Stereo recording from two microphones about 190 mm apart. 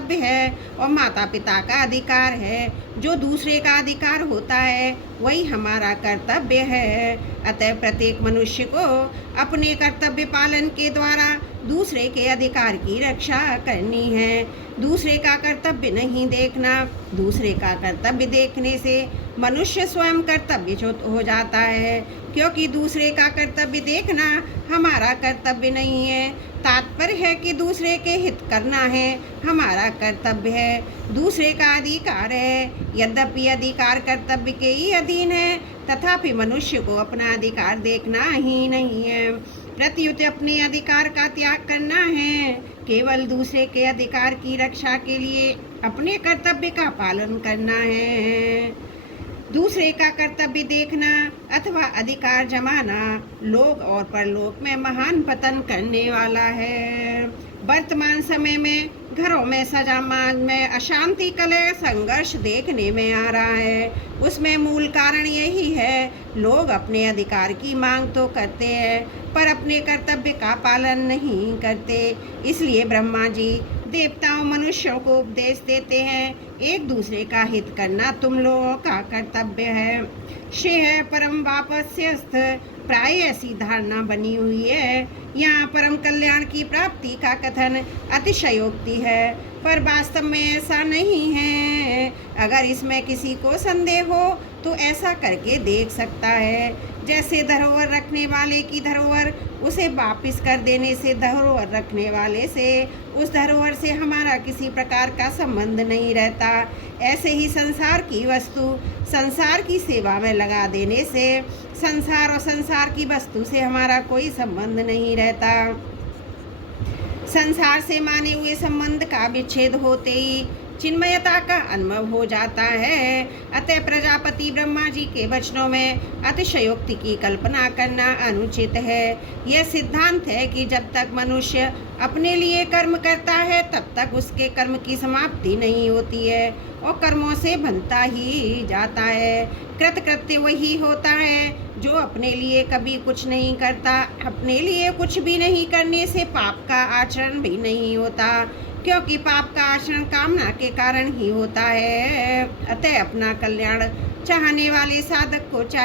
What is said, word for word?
है और माता पिता का अधिकार है। जो दूसरे का अधिकार होता है वही हमारा कर्तव्य है। अतः प्रत्येक मनुष्य को अपने कर्तव्य पालन के द्वारा दूसरे के अधिकार की रक्षा करनी है। दूसरे का कर्तव्य नहीं देखना। दूसरे का कर्तव्य देखने से मनुष्य स्वयं कर्तव्यच्युत हो जाता है, क्योंकि दूसरे का कर्तव्य देखना हमारा कर्तव्य नहीं है। तात्पर्य है कि दूसरे के हित करना है हमारा कर्तव्य है, दूसरे का अधिकार है। यद्यपि अधिकार कर्तव्य के ही अधीन है, तथापि मनुष्य को अपना अधिकार देखना ही नहीं है। प्रत्युत अपने अधिकार का त्याग करना है। केवल दूसरे के अधिकार की रक्षा के लिए अपने कर्तव्य का पालन करना है। दूसरे का कर्तव्य देखना अथवा अधिकार जमाना लोक और परलोक में महान पतन करने वाला है। वर्तमान समय में घरों में समाज में अशांति, कलह, संघर्ष देखने में आ रहा है। उसमें मूल कारण यही है, लोग अपने अधिकार की मांग तो करते हैं पर अपने कर्तव्य का पालन नहीं करते। इसलिए ब्रह्मा जी देवताओं मनुष्यों को उपदेश देते हैं, एक दूसरे का हित करना तुम लोगों का कर्तव्य है। श्रेय परम वापस्यस्थ प्राय ऐसी धारणा बनी हुई है। यहाँ परम कल्याण की प्राप्ति का कथन अतिशयोक्ति है, पर वास्तव में ऐसा नहीं है। अगर इसमें किसी को संदेह हो तो ऐसा करके देख सकता है। जैसे धरोहर रखने वाले की धरोहर उसे वापस कर देने से धरोहर रखने वाले से उस धरोहर से हमारा किसी प्रकार का संबंध नहीं रहता, ऐसे ही संसार की वस्तु संसार की सेवा में लगा देने से संसार और संसार की वस्तु से हमारा कोई संबंध नहीं रहता। संसार से माने हुए संबंध का विच्छेद होते ही चिन्मयता का अनुभव हो जाता है। अतः प्रजापति ब्रह्मा जी के वचनों में अतिशयोक्ति की कल्पना करना अनुचित है। यह सिद्धांत है कि जब तक मनुष्य अपने लिए कर्म करता है तब तक उसके कर्म की समाप्ति नहीं होती है और कर्मों से बनता ही जाता है। कृतकृत्य वही होता है जो अपने लिए कभी कुछ नहीं करता। अपने लिए कुछ भी नहीं करने से पाप का आचरण भी नहीं होता, क्योंकि पाप का आचरण कामना के कारण ही होता है। अतः अपना कल्याण चाहने वाले साधक को चाहिए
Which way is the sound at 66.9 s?
60° right (ahead or behind).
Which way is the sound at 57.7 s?
60° right (ahead or behind).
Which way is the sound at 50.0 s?
60° right (ahead or behind).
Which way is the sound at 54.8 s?
60° right (ahead or behind).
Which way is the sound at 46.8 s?
60° right (ahead or behind).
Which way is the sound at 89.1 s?
60° right (ahead or behind).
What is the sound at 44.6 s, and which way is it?
A woman's voice, 60° right (ahead or behind).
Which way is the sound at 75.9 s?
60° right (ahead or behind).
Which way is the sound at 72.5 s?
65° right (ahead or behind).